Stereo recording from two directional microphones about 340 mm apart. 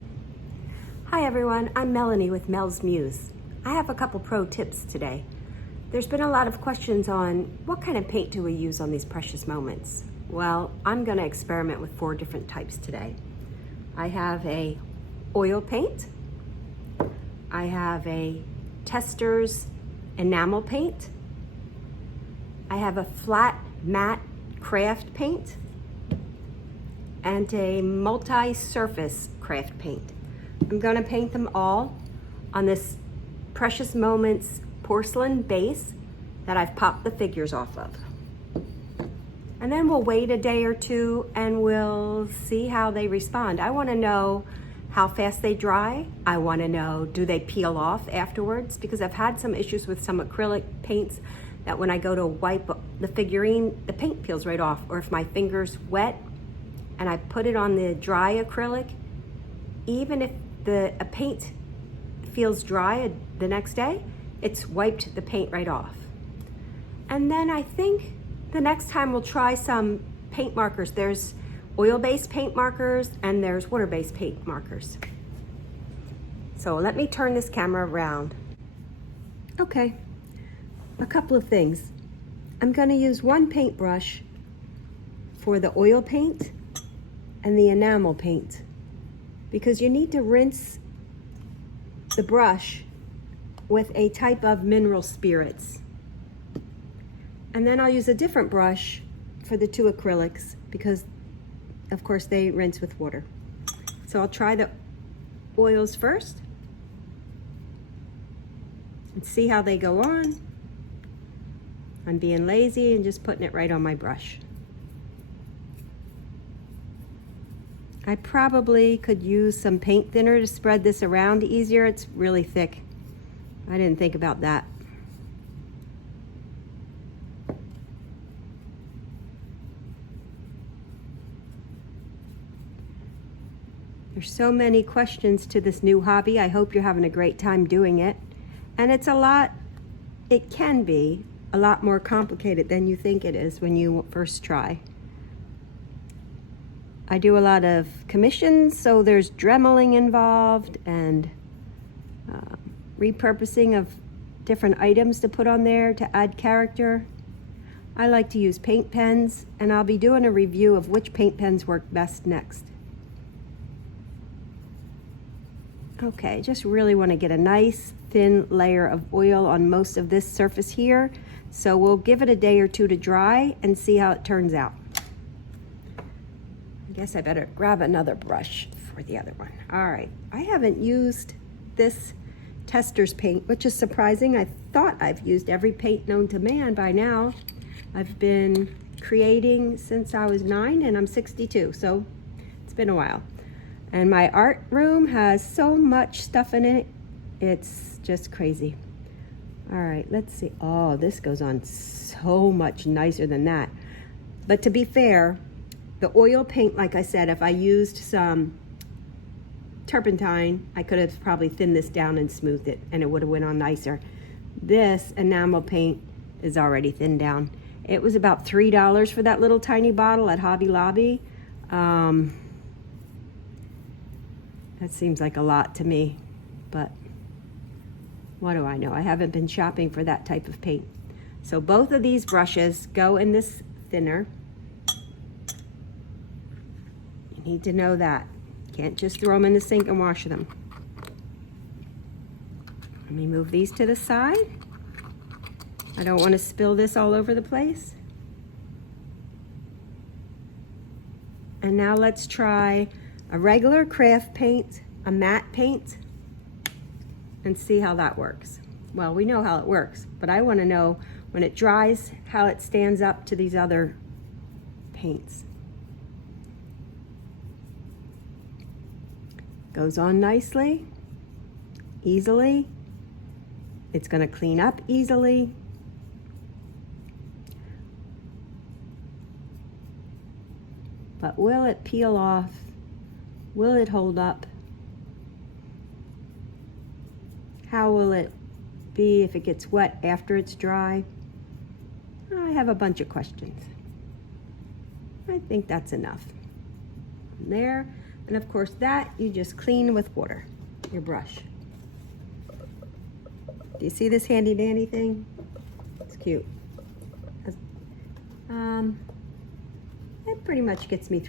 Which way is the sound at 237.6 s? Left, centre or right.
Left.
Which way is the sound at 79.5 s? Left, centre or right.
Left.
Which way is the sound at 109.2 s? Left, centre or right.
Left.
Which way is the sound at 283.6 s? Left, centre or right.
Left.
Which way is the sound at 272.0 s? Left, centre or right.
Left.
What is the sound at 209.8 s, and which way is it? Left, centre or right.
A woman's voice, left.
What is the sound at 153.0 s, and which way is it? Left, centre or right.
A woman's voice, left.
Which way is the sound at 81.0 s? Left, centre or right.
Left.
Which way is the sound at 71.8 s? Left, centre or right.
Centre.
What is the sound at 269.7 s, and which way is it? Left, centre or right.
A woman's voice, left.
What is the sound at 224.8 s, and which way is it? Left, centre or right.
A woman's voice, left.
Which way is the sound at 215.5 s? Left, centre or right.
Left.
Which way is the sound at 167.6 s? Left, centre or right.
Left.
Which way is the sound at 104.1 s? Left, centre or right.
Left.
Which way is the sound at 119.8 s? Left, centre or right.
Left.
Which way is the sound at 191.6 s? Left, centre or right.
Left.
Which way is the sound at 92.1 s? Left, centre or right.
Left.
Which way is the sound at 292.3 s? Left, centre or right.
Left.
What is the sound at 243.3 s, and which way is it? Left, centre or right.
A woman's voice, left.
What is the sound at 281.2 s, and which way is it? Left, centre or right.
A woman's voice, left.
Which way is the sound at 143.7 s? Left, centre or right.
Left.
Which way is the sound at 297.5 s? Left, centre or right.
Left.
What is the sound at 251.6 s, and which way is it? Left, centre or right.
A woman's voice, left.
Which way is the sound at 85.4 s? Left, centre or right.
Left.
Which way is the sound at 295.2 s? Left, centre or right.
Left.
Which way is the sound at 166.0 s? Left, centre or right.
Left.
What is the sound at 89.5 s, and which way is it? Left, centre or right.
A woman's voice, left.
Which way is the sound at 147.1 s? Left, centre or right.
Left.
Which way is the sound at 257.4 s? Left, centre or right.
Left.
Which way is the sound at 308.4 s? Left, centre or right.
Left.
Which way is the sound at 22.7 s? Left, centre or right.
Centre.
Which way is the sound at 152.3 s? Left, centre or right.
Left.